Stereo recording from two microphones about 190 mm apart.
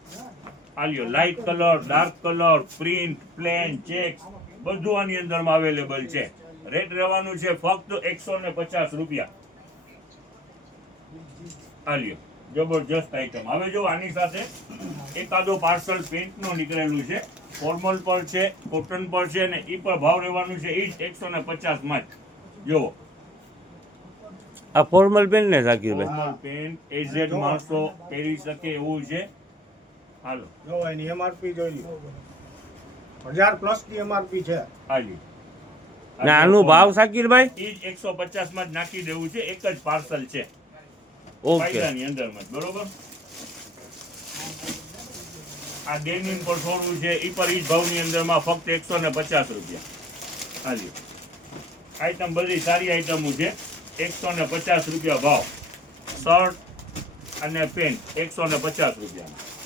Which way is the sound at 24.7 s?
10° right (ahead or behind).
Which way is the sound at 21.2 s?
10° right (ahead or behind).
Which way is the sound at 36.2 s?
10° right (ahead or behind).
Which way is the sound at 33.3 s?
20° right (ahead or behind).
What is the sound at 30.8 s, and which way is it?
A man's voice, 15° right (ahead or behind).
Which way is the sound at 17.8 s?
20° right (ahead or behind).